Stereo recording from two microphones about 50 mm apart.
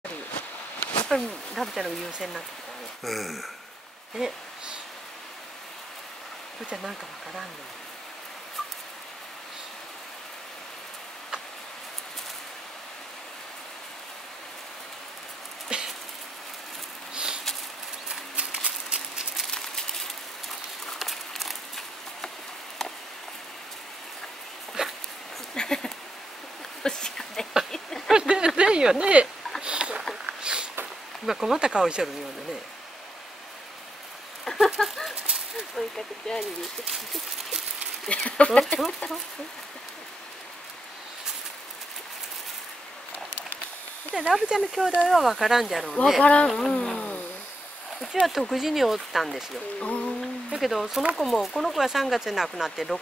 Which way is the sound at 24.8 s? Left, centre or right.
Centre.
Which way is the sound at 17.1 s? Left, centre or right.
Centre.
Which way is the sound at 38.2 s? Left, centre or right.
Left.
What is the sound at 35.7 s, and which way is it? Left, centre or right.
Speech, centre.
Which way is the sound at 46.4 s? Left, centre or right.
Centre.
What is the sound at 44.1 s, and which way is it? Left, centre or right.
Speech, centre.